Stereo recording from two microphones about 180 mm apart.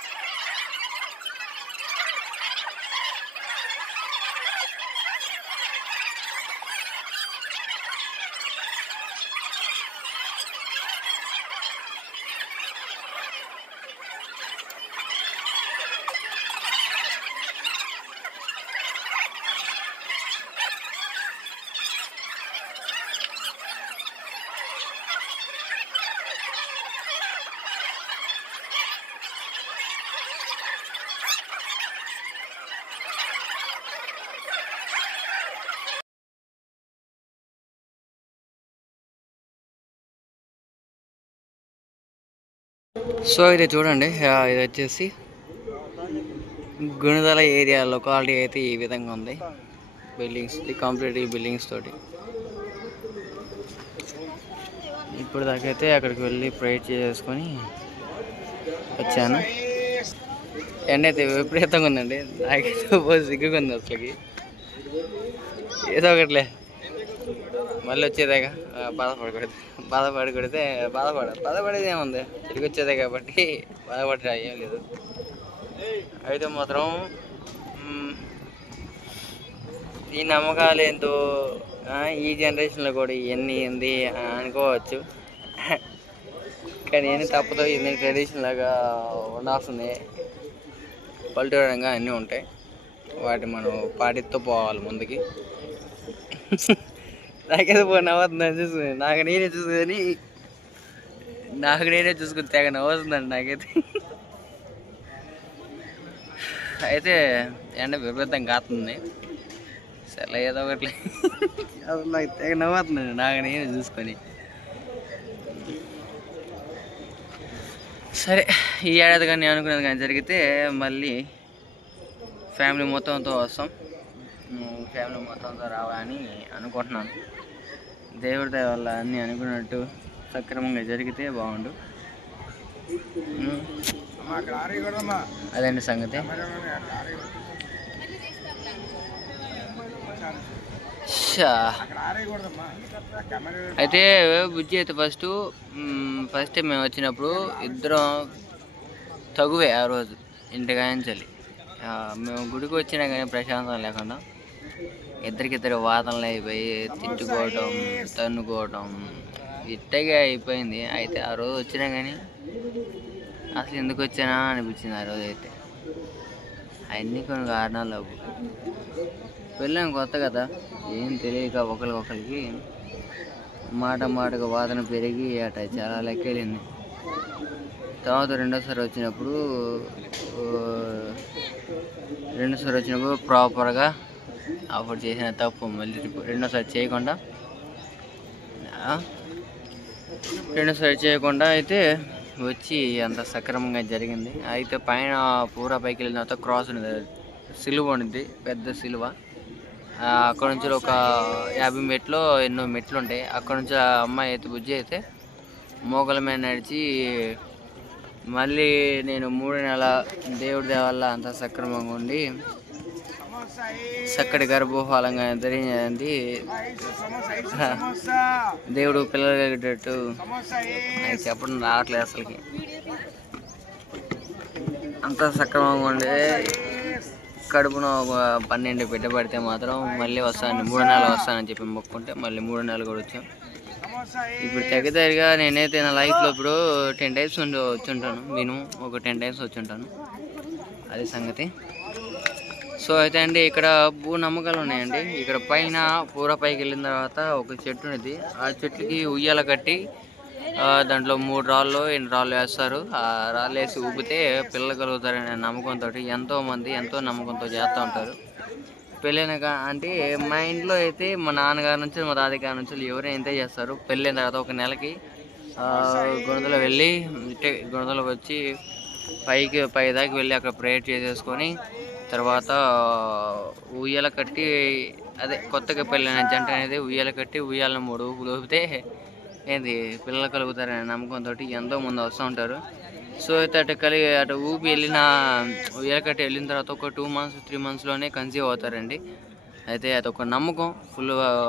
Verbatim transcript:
So ఇది చూడండి, ఇది వచ్చేసి గుణదల ఏరియా లొకాలిటీ అయితే ఈ విధంగా ఉంది. బిల్డింగ్స్ కంప్లీట్ బిల్డింగ్స్ తోటి. ఇప్పుడు దాకైతే అక్కడికి వెళ్ళి ప్రేయర్ చేసుకొని వచ్చాను. ఎండ అయితే విపరీతంగా ఉందండి, నాకైతే సిగ్గుగా ఉంది అసలుకి. ఏదో ఒకటిలే, మళ్ళీ వచ్చేదేగా బాధపడకూడదు. బాధపడకూడితే బాధపడ బాధపడేది ఏముంది, తిరిగి వచ్చేదే కాబట్టి బాధపడే ఏం లేదు. అయితే మాత్రం ఈ నమ్మకాలు ఏంటో ఈ జనరేషన్లో కూడా ఇవన్నీ ఏంది అనుకోవచ్చు, కానీ ఏమి తప్పదో ఇన్ని ట్రెడిషన్ లాగా ఉండాల్సిందే. పల్లెటూరంగా అన్నీ ఉంటాయి, వాటి మనం పాటిస్తూ పోవాలి ముందుకి. నాకేదో పో నవ్వుతుందని చూసుకుని నాకు నేనే చూసుకొని నాకు నేనే చూసుకుని తెగ నవ్వుతుందండి నాకైతే. అయితే ఎండ విపరీతం కాస్తుంది, సరే ఏదో ఒకటి నాకు తెగ నవ్వుతుందండి నాకు నేనే చూసుకొని. సరే ఈ ఏడాది కానీ అనుకున్నది కానీ జరిగితే మళ్ళీ ఫ్యామిలీ మొత్తంతో వస్తాం. ఫ్యామిలీ మొత్తంతో రావాలని అనుకుంటున్నాను. దేవుడి దయ వల్ల అన్నీ అనుకున్నట్టు సక్రమంగా జరిగితే బాగుండు. అదండి సంగతి. అయితే బుజ్జి అయితే ఫస్ట్ ఫస్ట్ టైం మేము వచ్చినప్పుడు ఇద్దరం తగువే ఆ రోజు ఇంటికాయించాలి. మేము గుడికి వచ్చినా కానీ ప్రశాంతం లేకుండా ఇద్దరికిద్దరు వాదనలు అయిపోయి తిట్టుకోవటం తన్నుకోవటం ఇట్టగా అయిపోయింది. అయితే ఆ రోజు వచ్చినా కానీ అసలు ఎందుకు వచ్చానా అనిపించింది ఆ రోజు. అయితే అన్నీ కొన్ని కారణాలు అవ్వు. వెళ్ళాం కొత్త కదా, ఏం తెలియక ఒకరికొకరికి మాట మాటకు వాదన పెరిగి అట చాలా లెక్కెళ్ళింది. తర్వాత రెండోసారి వచ్చినప్పుడు రెండోసారి వచ్చినప్పుడు ప్రాపర్గా అప్పుడు చేసిన తప్పు మళ్ళీ రెండోసారి చేయకుండా రెండోసారి చేయకుండా అయితే వచ్చి అంత సక్రమంగా జరిగింది. అయితే పైన పూరా పైకి వెళ్ళిన తర్వాత క్రాస్ ఉంది, సిలువ ఉంది, పెద్ద సిలువ. అక్కడ నుంచి ఒక యాభై మెట్లు ఎన్నో మెట్లు ఉంటాయి. అక్కడ నుంచి ఆ అమ్మాయి అయితే బుజ్జి అయితే మోగల మీద నడిచి మళ్ళీ నేను మూడు నెలల దేవుడి దయ వల్ల అంత సక్రమంగా ఉండి చక్కటి గర్భఫలంగా ధరించింది. దేవుడు పిల్లలు కలిగేటట్టు నాకు చెప్పడం రావట్లేదు అసలుకి. అంత సక్రమంగా ఉండే కడుపున ఒక పన్నెండు బిడ్డ పడితే మాత్రం మళ్ళీ వస్తాను మూడు నెలలు వస్తానని చెప్పి మొక్కుంటే మళ్ళీ మూడు నెలలు కూడా వచ్చాం. ఇప్పుడు తగ్గదరిగా నేనైతే నా లైఫ్లో ఇప్పుడు టెన్ టైమ్స్ ఉండి వచ్చుంటాను, మినిమం ఒక టెన్ టైమ్స్ వచ్చుంటాను. అది సంగతి. సో అయితే అండి ఇక్కడ భూ నమ్మకాలు ఉన్నాయండి. ఇక్కడ పైన పూర పైకి వెళ్ళిన తర్వాత ఒక చెట్టు ఉన్నది. ఆ చెట్టుకి ఉయ్యాల కట్టి దాంట్లో మూడు రాళ్ళు ఎన్ని రాళ్ళు వేస్తారు. ఆ రాళ్ళు వేసి ఊపితే పిల్లలు కలుగుతారనే నమ్మకంతో ఎంతోమంది ఎంతో నమ్మకంతో చేస్తూ ఉంటారు. పెళ్ళైనాక అంటే మా ఇంట్లో అయితే మా నాన్నగారి నుంచి మా తాతగారి నుంచి ఎవరైనా ఎంతే చేస్తారు. పెళ్ళైన తర్వాత ఒక నెలకి గుణదలో వెళ్ళి గుణదలోకి వచ్చి పైకి పై దాకా వెళ్ళి అక్కడ ప్రేయర్ చేసేసుకొని తర్వాత ఉయ్యాల కట్టి అదే కొత్తగా పెళ్ళైన జంట అనేది ఉయ్యాల కట్టి ఉయ్యాలను మూడు ఊపితే ఏంది పిల్లలు కలుగుతారనే నమ్మకంతో ఎంతోమంది వస్తూ ఉంటారు. సో అయితే అటు కలిగి అటు ఊపి వెళ్ళిన ఉయ్యాల కట్టి వెళ్ళిన తర్వాత ఒక టూ మంత్స్ త్రీ మంత్స్లోనే కన్సీవ్ అవుతారండి. అయితే అదొక నమ్మకం ఫుల్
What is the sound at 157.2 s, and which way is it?
Speech, 10° left (ahead or behind).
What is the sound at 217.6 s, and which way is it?
Speech, centre (ahead or behind).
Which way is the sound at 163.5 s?
5° right (ahead or behind).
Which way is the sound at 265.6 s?
20° left (ahead or behind).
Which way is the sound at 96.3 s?
Centre (ahead or behind).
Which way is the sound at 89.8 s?
10° right (ahead or behind).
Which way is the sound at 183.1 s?
Centre (ahead or behind).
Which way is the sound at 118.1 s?
Centre (ahead or behind).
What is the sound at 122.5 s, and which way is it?
Speech, 5° right (ahead or behind).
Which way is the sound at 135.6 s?
5° left (ahead or behind).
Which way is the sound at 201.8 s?
Centre (ahead or behind).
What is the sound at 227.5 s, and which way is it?
Speech, centre (ahead or behind).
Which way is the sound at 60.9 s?
5° left (ahead or behind).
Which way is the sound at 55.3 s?
15° left (ahead or behind).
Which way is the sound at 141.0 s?
Centre (ahead or behind).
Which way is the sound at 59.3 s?
50° left (ahead or behind).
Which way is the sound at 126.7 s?
Centre (ahead or behind).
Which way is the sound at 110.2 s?
Centre (ahead or behind).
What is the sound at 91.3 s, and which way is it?
A man's voice, centre (ahead or behind).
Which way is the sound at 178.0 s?
10° right (ahead or behind).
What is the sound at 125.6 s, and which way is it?
Speech, 10° right (ahead or behind).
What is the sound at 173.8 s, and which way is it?
Speech, 10° right (ahead or behind).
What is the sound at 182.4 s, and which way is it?
Speech, 10° right (ahead or behind).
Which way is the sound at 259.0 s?
10° right (ahead or behind).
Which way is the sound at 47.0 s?
15° right (ahead or behind).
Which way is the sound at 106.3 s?
5° right (ahead or behind).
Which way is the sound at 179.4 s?
15° right (ahead or behind).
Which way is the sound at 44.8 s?
25° right (ahead or behind).